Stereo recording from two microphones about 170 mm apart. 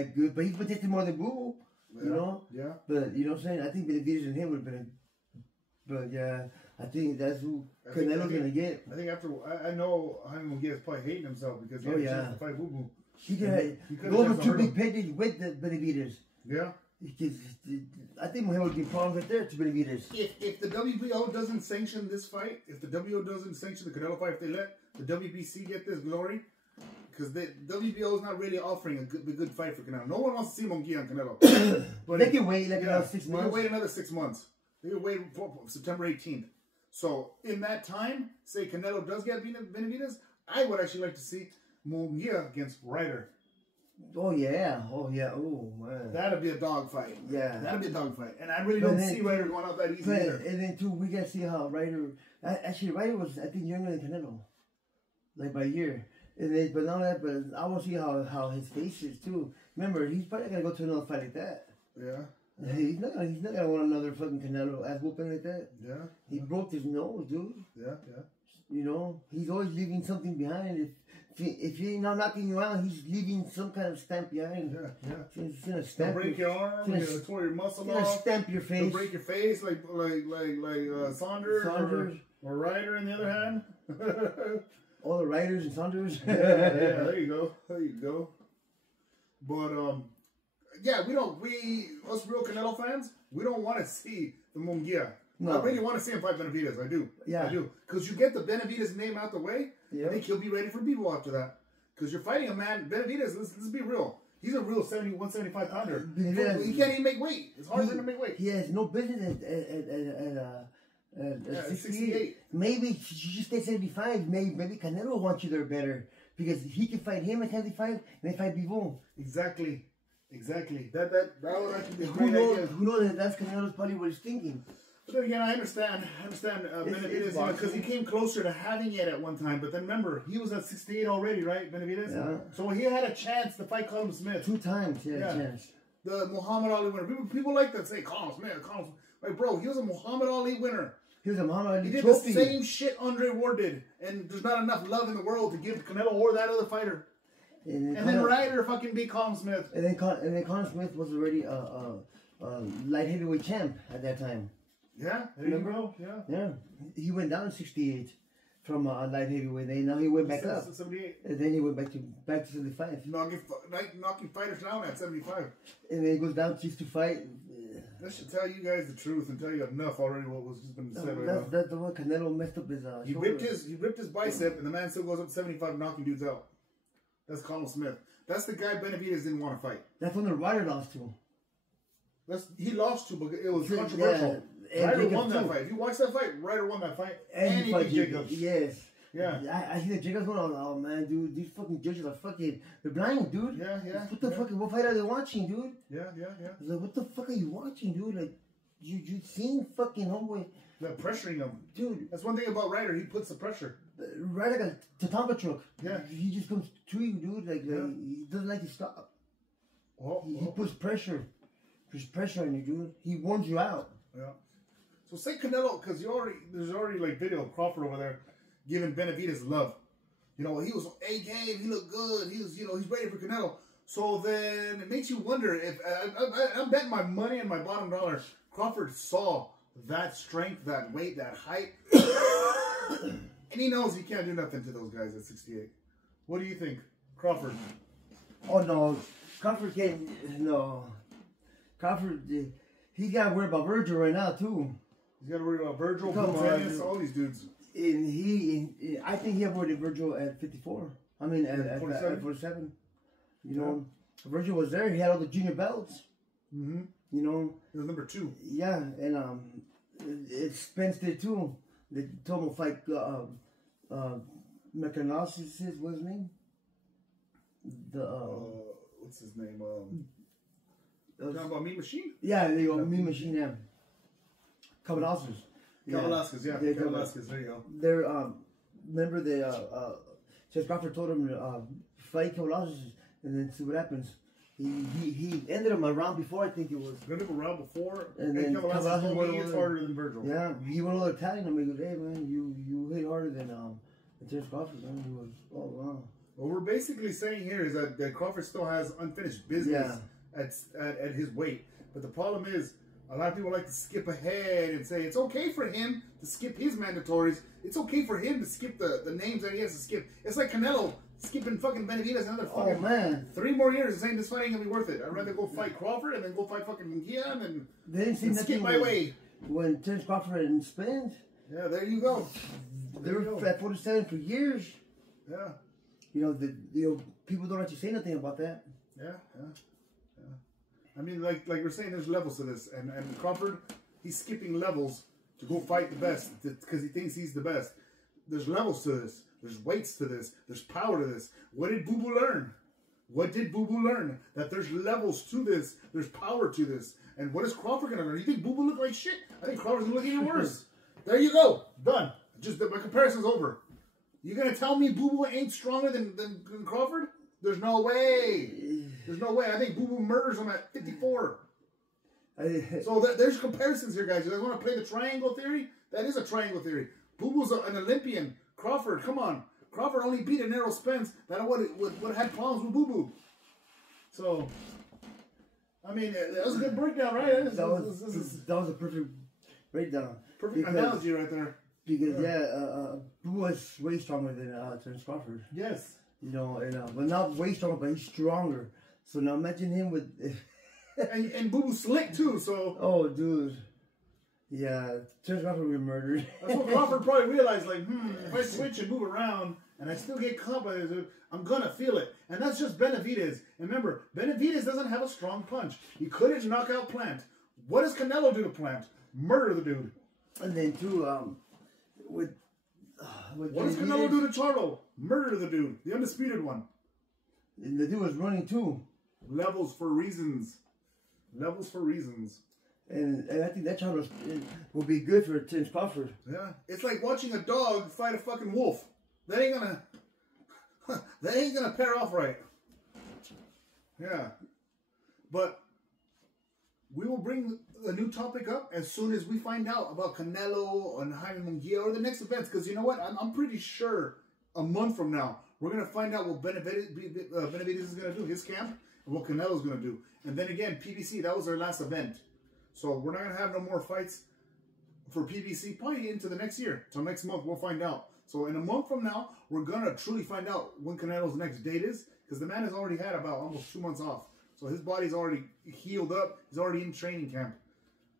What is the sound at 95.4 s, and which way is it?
Speech, 15° left (ahead or behind).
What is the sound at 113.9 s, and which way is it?
Speech, 10° right (ahead or behind).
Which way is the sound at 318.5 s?
15° left (ahead or behind).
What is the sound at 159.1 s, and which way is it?
Speech, 10° right (ahead or behind).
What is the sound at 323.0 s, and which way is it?
Speech, 15° right (ahead or behind).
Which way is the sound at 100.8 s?
15° left (ahead or behind).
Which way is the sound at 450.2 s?
15° left (ahead or behind).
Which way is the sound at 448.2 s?
15° left (ahead or behind).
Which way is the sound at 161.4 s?
10° right (ahead or behind).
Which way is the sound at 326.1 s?
15° right (ahead or behind).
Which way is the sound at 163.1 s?
20° left (ahead or behind).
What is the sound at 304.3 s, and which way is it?
Speech, 15° left (ahead or behind).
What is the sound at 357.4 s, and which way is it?
A man's voice, 15° left (ahead or behind).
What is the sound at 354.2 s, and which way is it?
A man's voice, 15° left (ahead or behind).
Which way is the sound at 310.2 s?
15° left (ahead or behind).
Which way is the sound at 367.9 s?
15° left (ahead or behind).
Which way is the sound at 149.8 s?
10° right (ahead or behind).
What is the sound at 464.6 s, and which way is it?
Speech, 15° left (ahead or behind).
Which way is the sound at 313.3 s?
15° left (ahead or behind).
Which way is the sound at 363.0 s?
20° left (ahead or behind).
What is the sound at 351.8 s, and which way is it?
A man's voice, 15° left (ahead or behind).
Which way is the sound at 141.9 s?
15° left (ahead or behind).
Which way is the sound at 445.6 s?
20° left (ahead or behind).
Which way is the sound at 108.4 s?
15° right (ahead or behind).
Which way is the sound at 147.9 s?
5° left (ahead or behind).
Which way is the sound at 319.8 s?
10° right (ahead or behind).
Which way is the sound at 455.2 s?
15° left (ahead or behind).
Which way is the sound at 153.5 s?
10° right (ahead or behind).